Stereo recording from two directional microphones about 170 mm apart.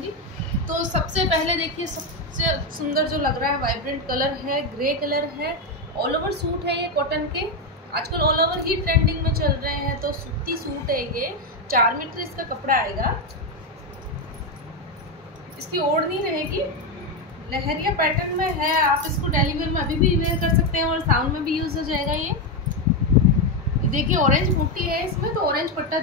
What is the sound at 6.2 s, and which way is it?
A woman's voice, 75° right (ahead or behind).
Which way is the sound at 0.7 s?
45° right (ahead or behind).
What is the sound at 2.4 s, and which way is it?
A woman's voice, 60° right (ahead or behind).